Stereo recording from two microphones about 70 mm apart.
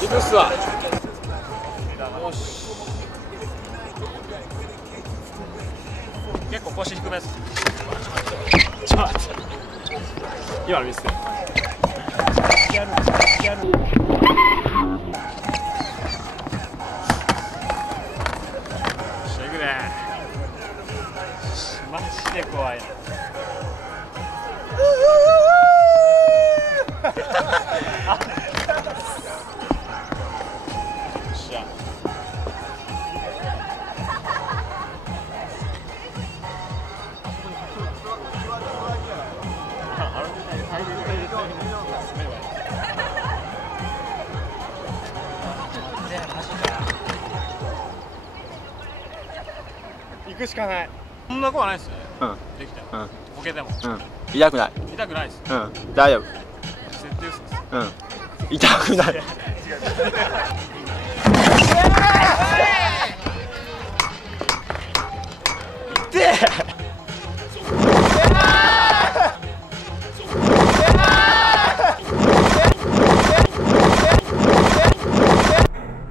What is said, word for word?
潰すわ。よし。結構腰低めです。ちょっと待って。今のミスよ。やるやる。マジで怖いな。あ、よっしゃ。行くしかない。そんな怖ないですよね。うん。できた。うん。ボケても。うん。痛くない。痛くないです。うん。大丈夫。絶対嘘です。うん。痛くない。痛え。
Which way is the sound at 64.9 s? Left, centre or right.
Left.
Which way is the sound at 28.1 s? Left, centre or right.
Right.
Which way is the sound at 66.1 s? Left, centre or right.
Centre.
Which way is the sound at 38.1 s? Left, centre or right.
Right.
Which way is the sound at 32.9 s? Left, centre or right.
Right.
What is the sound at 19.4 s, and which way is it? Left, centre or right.
Music, centre.